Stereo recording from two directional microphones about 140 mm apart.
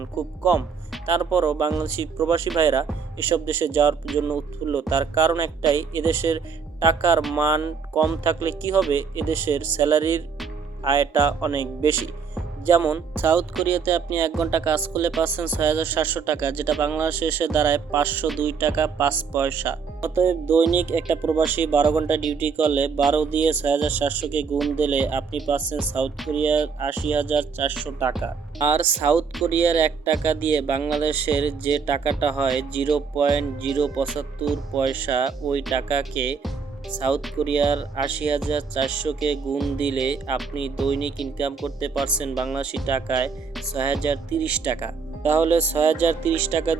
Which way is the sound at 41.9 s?
5° right (ahead or behind).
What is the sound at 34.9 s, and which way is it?
Music, 10° right (ahead or behind).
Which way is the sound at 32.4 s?
5° right (ahead or behind).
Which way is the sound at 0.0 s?
20° right (ahead or behind).